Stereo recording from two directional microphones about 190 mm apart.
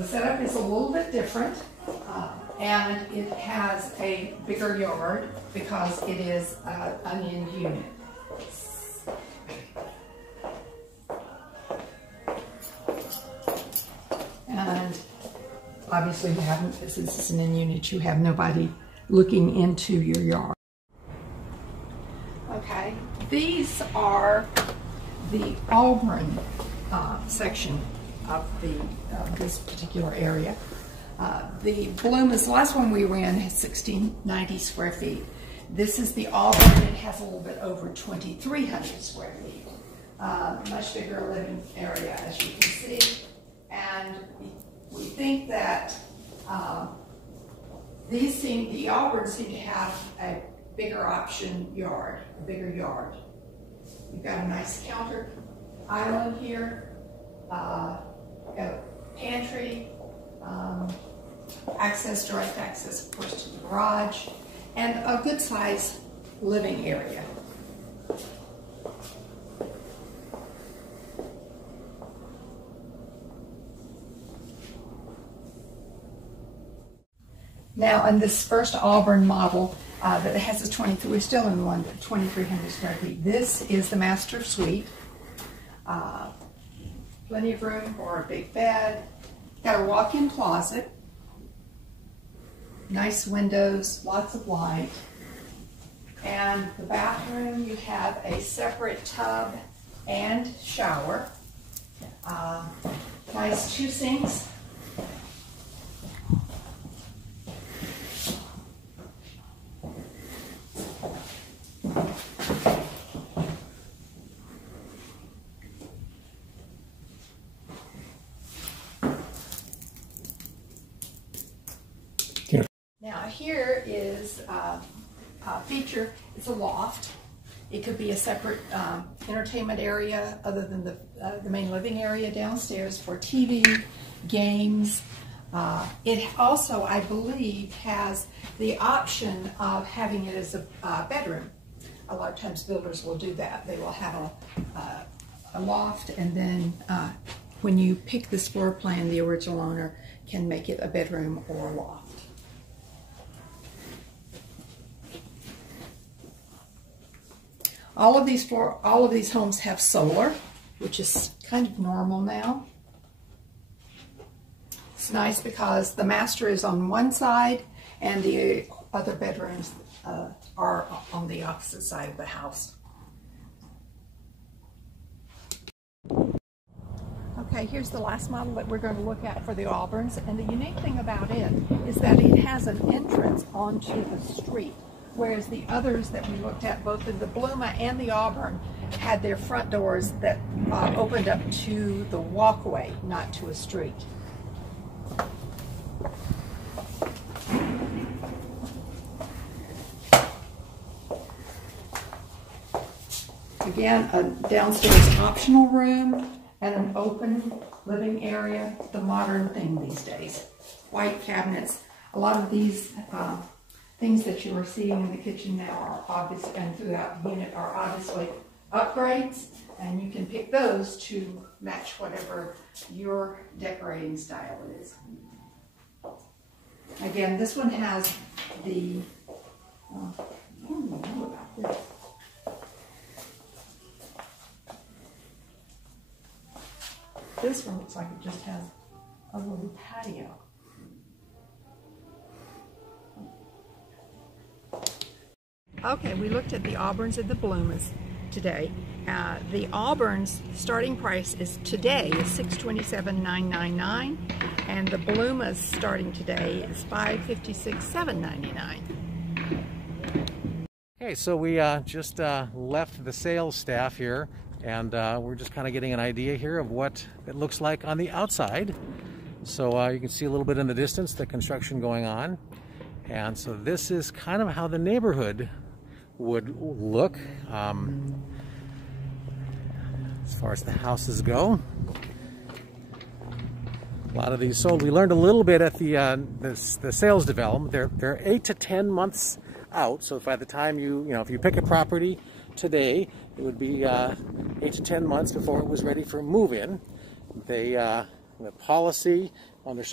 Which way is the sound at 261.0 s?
5° right (ahead or behind).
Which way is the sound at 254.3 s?
60° right (ahead or behind).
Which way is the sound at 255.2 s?
5° right (ahead or behind).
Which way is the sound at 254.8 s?
60° right (ahead or behind).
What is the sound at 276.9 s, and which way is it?
Speech, centre (ahead or behind).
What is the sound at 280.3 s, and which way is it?
Speech, 15° right (ahead or behind).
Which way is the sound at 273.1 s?
Centre (ahead or behind).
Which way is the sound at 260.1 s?
55° right (ahead or behind).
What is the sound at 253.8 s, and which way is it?
Dishes, 5° right (ahead or behind).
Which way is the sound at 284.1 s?
25° right (ahead or behind).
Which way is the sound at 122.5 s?
20° right (ahead or behind).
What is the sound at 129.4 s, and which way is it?
A woman's voice, 25° right (ahead or behind).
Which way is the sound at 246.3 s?
5° right (ahead or behind).